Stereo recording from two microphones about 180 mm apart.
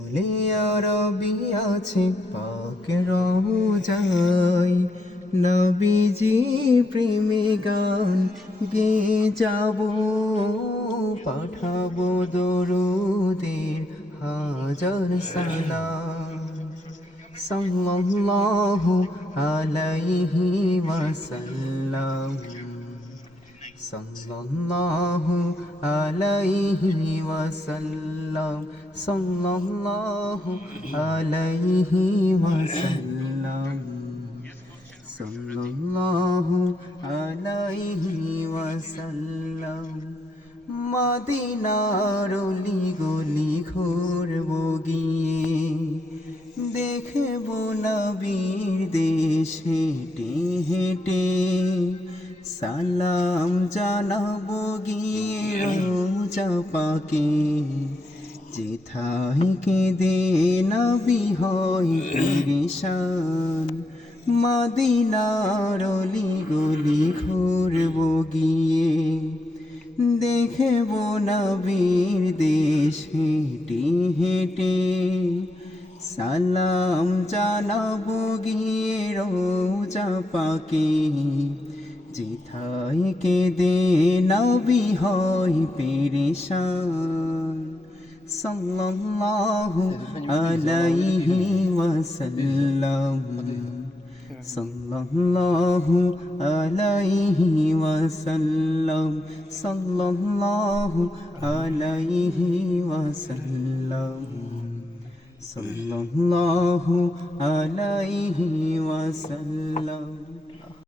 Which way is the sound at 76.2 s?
35° left (ahead or behind).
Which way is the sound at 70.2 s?
40° left (ahead or behind).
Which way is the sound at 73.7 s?
Centre (ahead or behind).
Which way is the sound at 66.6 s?
40° left (ahead or behind).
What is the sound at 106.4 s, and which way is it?
Mantra, 40° left (ahead or behind).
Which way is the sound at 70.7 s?
40° left (ahead or behind).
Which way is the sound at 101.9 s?
5° right (ahead or behind).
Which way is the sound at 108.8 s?
40° left (ahead or behind).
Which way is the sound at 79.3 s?
40° left (ahead or behind).